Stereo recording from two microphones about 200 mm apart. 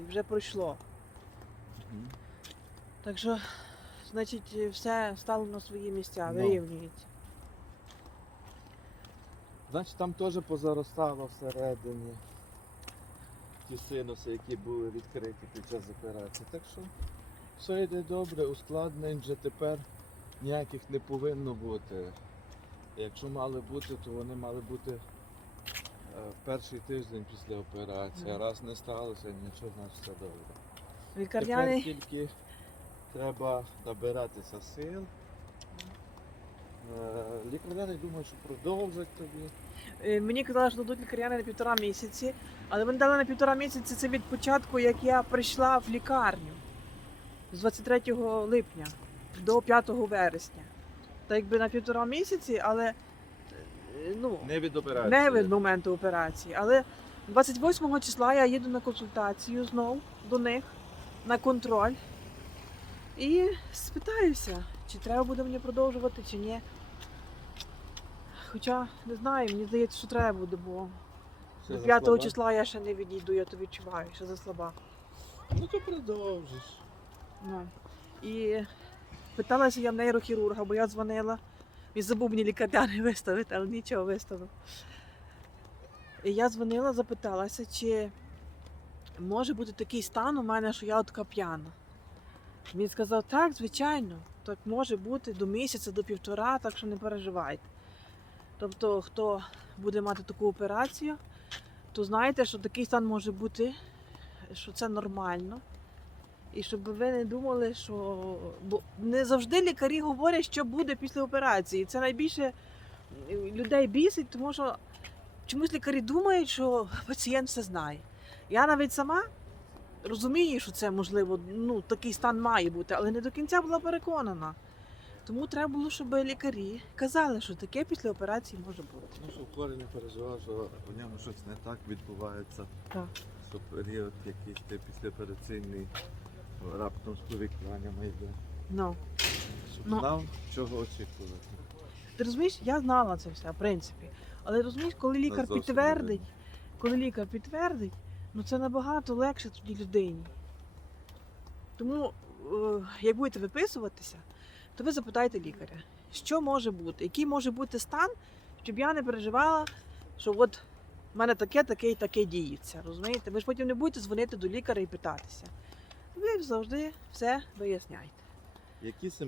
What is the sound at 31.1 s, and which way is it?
Speech, centre (ahead or behind).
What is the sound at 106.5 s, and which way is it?
Speech, 5° right (ahead or behind).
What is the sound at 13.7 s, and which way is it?
Speech, 25° right (ahead or behind).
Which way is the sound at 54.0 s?
5° left (ahead or behind).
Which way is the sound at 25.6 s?
10° right (ahead or behind).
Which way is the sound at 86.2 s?
Centre (ahead or behind).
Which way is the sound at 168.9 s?
25° right (ahead or behind).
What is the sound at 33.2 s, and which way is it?
Speech, 20° right (ahead or behind).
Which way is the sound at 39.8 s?
5° left (ahead or behind).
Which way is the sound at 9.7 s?
20° right (ahead or behind).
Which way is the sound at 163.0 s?
15° right (ahead or behind).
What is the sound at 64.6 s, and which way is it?
Speech, centre (ahead or behind).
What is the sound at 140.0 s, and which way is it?
Speech, 20° right (ahead or behind).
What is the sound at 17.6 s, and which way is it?
Speech, 25° right (ahead or behind).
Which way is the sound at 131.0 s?
15° right (ahead or behind).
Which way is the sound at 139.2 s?
45° left (ahead or behind).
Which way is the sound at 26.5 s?
20° right (ahead or behind).